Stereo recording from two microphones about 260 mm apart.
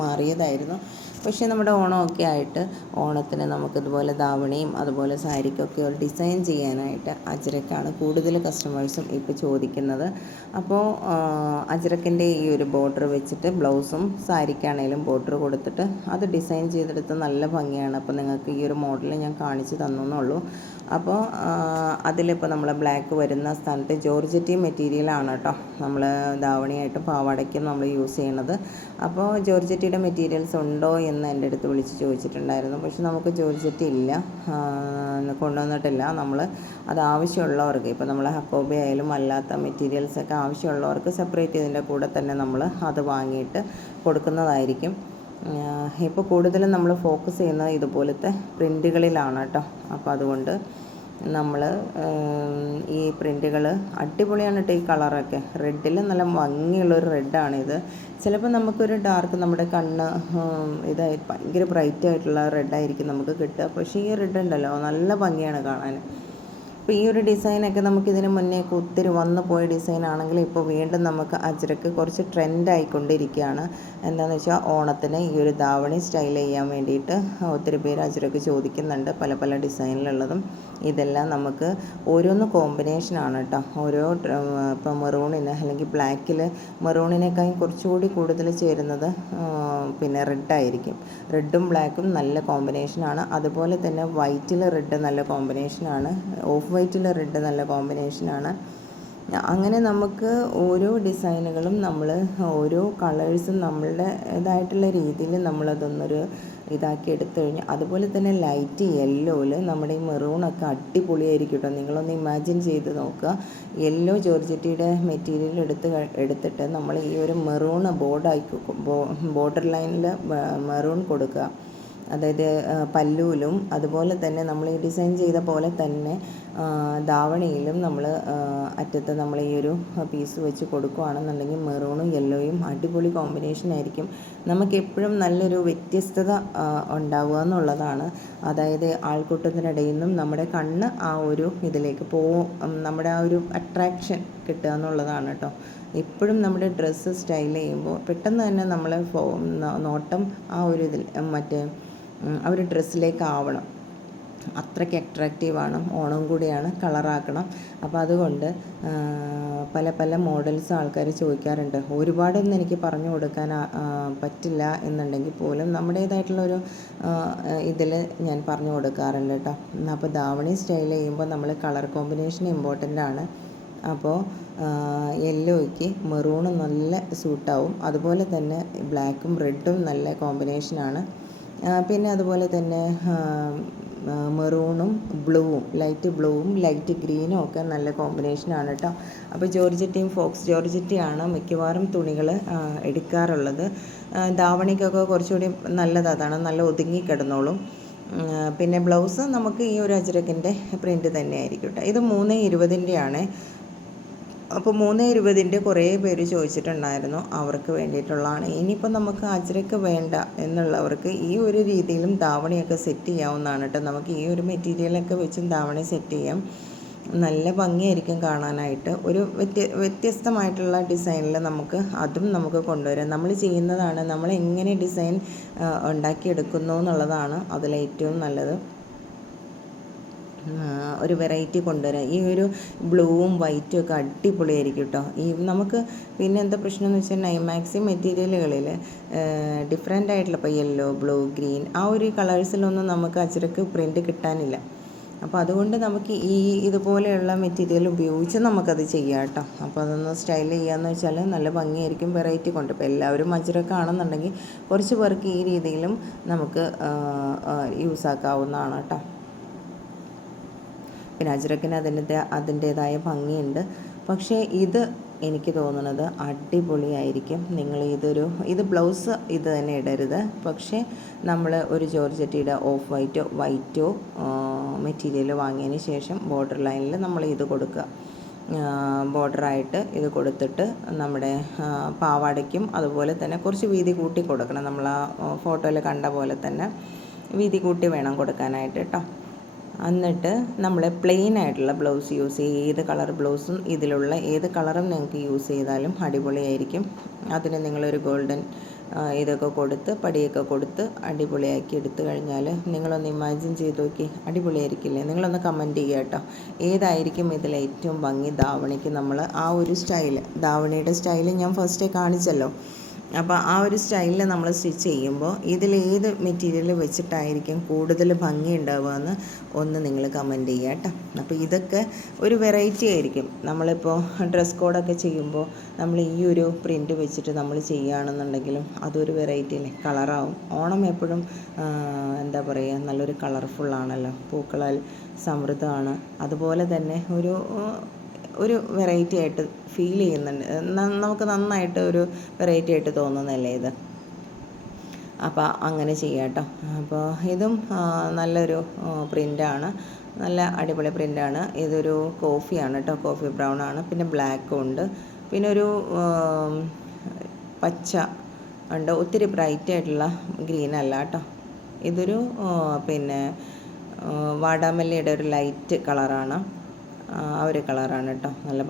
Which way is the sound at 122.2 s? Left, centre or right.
Centre.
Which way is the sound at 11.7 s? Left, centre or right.
Centre.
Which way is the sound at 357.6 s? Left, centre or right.
Centre.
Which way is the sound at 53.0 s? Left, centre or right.
Centre.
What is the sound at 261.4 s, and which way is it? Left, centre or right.
Speech, centre.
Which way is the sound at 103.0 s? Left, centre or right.
Centre.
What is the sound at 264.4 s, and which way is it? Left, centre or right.
A woman's voice, left.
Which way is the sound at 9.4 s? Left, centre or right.
Centre.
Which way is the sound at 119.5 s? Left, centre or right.
Centre.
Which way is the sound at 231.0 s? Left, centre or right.
Centre.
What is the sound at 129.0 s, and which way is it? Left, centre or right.
A woman's voice, centre.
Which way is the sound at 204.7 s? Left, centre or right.
Centre.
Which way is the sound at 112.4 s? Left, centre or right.
Centre.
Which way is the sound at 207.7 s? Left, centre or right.
Centre.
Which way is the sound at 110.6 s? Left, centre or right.
Centre.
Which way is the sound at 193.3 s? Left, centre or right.
Centre.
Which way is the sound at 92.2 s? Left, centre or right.
Centre.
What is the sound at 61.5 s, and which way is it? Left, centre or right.
Speech, centre.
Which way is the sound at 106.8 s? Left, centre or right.
Centre.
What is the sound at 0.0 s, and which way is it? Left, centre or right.
Speech, centre.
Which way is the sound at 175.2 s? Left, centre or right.
Centre.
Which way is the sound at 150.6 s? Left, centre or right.
Centre.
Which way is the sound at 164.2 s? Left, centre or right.
Centre.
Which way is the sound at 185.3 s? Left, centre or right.
Centre.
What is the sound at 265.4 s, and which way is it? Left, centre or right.
A woman's voice, centre.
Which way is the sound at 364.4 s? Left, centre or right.
Centre.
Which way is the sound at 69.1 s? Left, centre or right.
Centre.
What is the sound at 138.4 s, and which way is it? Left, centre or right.
Speech, centre.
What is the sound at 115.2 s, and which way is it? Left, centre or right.
A woman's voice, centre.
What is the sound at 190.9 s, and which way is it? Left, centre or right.
A woman's voice, centre.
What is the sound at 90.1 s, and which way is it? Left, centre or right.
A woman's voice, centre.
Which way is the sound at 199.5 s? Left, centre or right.
Centre.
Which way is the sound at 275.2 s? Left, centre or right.
Centre.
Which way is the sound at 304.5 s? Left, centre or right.
Centre.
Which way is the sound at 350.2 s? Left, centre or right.
Centre.